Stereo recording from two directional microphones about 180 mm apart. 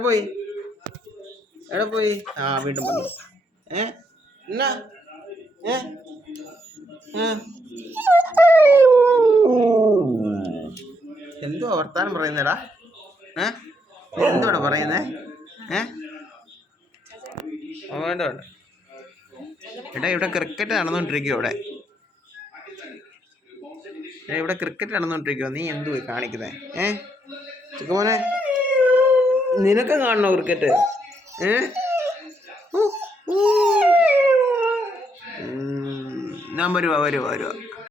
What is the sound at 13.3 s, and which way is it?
A man's voice, centre (ahead or behind).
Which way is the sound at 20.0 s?
5° right (ahead or behind).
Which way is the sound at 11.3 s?
25° right (ahead or behind).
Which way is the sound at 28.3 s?
10° right (ahead or behind).